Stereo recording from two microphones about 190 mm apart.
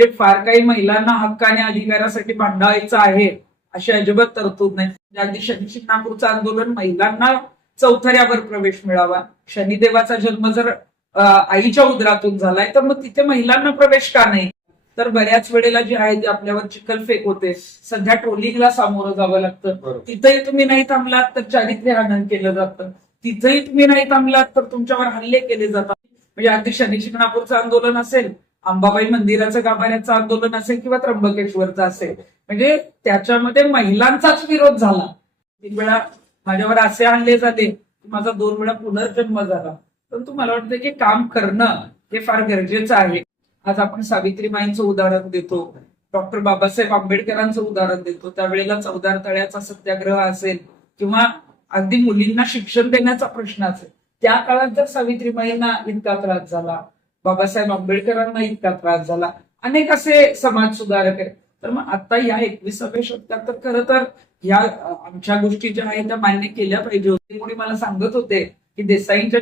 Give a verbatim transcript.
फार काही महिलांना हक्काने अधिकारासाठी भांडायचं आहे अशी अजिबात तरतूद नाही. अगदी शनी शिंगणापूरचं आंदोलन महिलांना चौथऱ्यावर प्रवेश मिळावा, शनिदेवाचा जन्म जर आईच्या उदरातून झालाय तर मग तिथे महिलांना प्रवेश का नाही? तर बऱ्याच वेळेला जे आहे ते आपल्यावर चिखलफेक होते. सध्या ट्रोलिंगला सामोरं जावं लागतं. तिथेही तुम्ही नाही थांबलात तर चारित्र्य हनन केलं जातं, तिथेही तुम्ही नाही थांबलात तर तुमच्यावर हल्ले केले जातात. म्हणजे अगदी शनी शिंगणापूरचं आंदोलन असेल, अंबाबाई मंदिराचं गाभाऱ्याचं आंदोलन असेल किंवा त्र्यंबकेश्वरचं असेल, म्हणजे त्याच्यामध्ये महिलांचाच विरोध झाला. तीन वेळा माझ्यावर असे हल्ले झाले, माझा दोन वेळा पुनर्जन्म झाला. परंतु मला वाटतं की काम करणं हे फार गरजेचं आहे. आज आपण सावित्रीबाईंचं उदाहरण देतो, डॉक्टर बाबासाहेब आंबेडकरांचं उदाहरण देतो. त्यावेळेला चौदार तळ्याचा सत्याग्रह असेल किंवा अगदी मुलींना शिक्षण देण्याचा प्रश्न असेल, त्या काळात जर सावित्रीबाईंना इतका त्रास झाला, बाबासाहेब आंबेडकरांना इतका त्रास झाला, अनेक असे समाज सुधारक आहेत. तर मग आता या एकविसाव्या शतकात तर खरं तर ह्या आमच्या गोष्टी ज्या आहेत त्या मान्य केल्या पाहिजे होत्या. कोणी मला सांगत होते की देसाईंच्या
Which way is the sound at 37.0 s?
15° left (ahead or behind).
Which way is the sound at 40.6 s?
15° left (ahead or behind).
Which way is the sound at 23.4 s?
15° left (ahead or behind).